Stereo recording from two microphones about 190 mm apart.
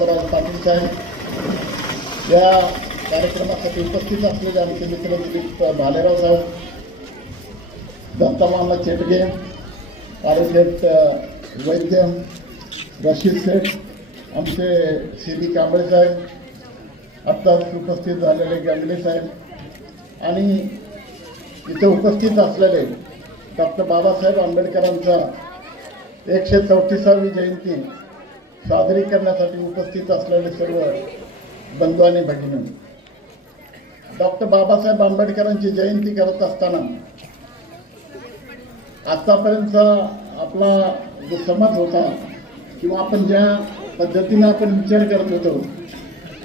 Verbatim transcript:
पाटील साहेब या कार्यक्रमासाठी उपस्थित असलेले आमचे मित्र दिलीप भालेराव साहेब, दत्तामामा चेटगे, ॲडव्होकेट वैद्य, रशीद शेठ, आमचे सी डी कांबळे साहेब, आत्ताच उपस्थित झालेले गंगले साहेब आणि इथे उपस्थित असलेले डॉक्टर बाबासाहेब आंबेडकरांचा एकशे चौतीसावी जयंती साजरी करण्यासाठी उपस्थित असलेले सर्व बंधू आणि भगिनी, डॉक्टर बाबासाहेब आंबेडकरांची जयंती करत असताना आतापर्यंतचा आपला जो समाज होता किंवा आपण ज्या पद्धतीने आपण विचार करत होतो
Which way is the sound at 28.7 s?
50° right (ahead or behind).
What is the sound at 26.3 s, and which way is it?
A man's voice, 50° right (ahead or behind).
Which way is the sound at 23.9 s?
50° right (ahead or behind).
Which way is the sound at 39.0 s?
50° right (ahead or behind).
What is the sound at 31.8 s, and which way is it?
A man's voice, 50° right (ahead or behind).